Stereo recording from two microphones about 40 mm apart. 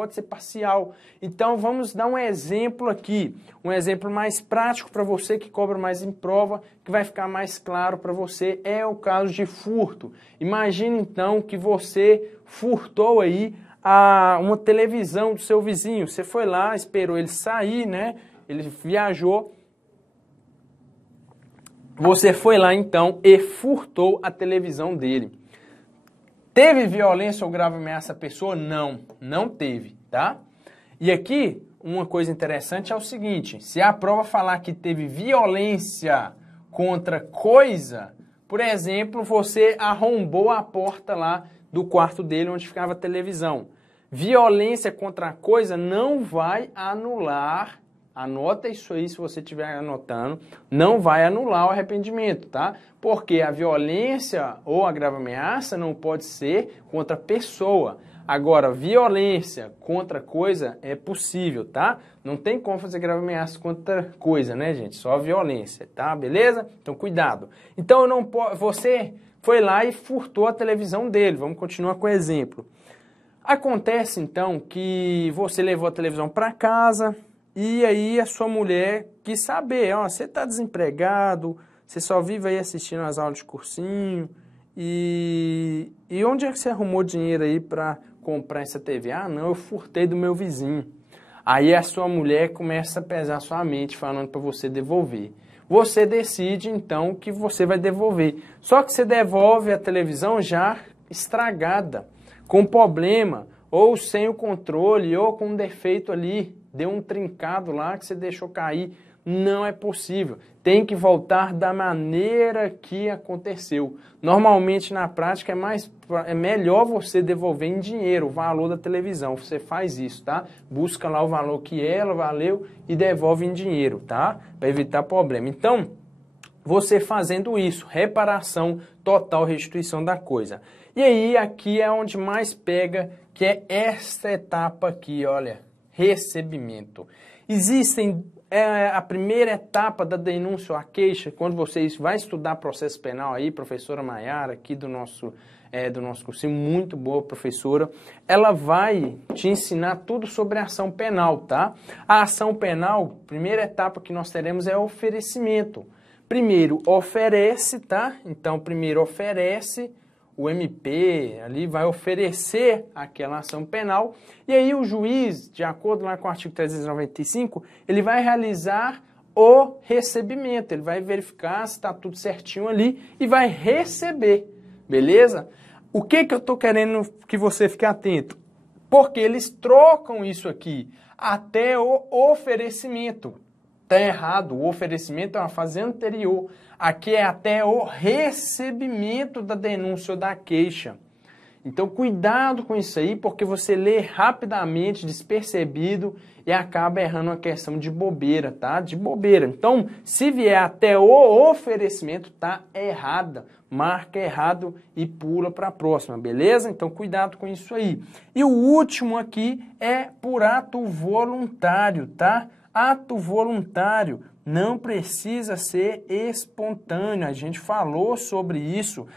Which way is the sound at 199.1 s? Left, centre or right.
Right.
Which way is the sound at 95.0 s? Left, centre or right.
Centre.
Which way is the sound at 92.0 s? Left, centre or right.
Centre.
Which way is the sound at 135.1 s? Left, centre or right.
Left.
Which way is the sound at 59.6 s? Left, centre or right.
Left.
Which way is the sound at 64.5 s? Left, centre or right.
Centre.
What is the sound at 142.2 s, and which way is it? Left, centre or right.
Speech, centre.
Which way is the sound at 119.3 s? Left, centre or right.
Centre.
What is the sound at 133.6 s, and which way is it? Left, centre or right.
A woman's voice, left.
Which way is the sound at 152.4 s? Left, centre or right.
Centre.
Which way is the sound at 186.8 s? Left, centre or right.
Centre.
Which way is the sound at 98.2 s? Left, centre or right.
Right.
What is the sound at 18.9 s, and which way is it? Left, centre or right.
Speech, right.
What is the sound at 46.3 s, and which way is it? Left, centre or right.
Speech, left.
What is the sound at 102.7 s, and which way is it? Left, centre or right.
Speech, right.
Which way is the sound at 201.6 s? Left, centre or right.
Left.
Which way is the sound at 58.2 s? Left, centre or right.
Right.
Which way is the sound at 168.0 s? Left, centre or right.
Centre.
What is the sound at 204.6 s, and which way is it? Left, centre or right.
Speech, left.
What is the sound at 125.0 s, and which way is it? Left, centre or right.
Speech, centre.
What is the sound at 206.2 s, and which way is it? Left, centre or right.
Speech, right.